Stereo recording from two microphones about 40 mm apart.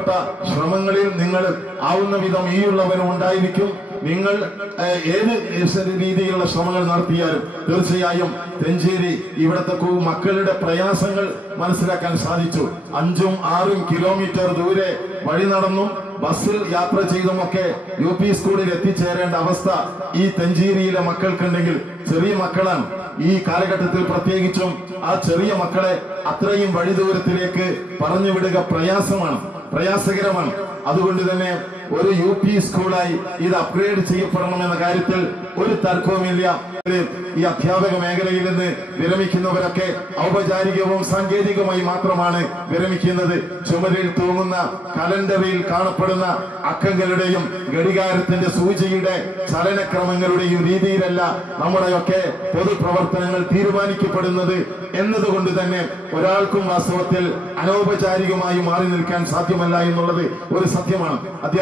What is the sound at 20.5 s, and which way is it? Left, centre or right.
A man's voice, right.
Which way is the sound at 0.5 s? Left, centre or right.
Right.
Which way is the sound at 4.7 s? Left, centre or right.
Right.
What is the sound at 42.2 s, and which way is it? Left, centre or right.
A man's voice, right.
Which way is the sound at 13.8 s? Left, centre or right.
Right.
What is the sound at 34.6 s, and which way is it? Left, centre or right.
A man's voice, right.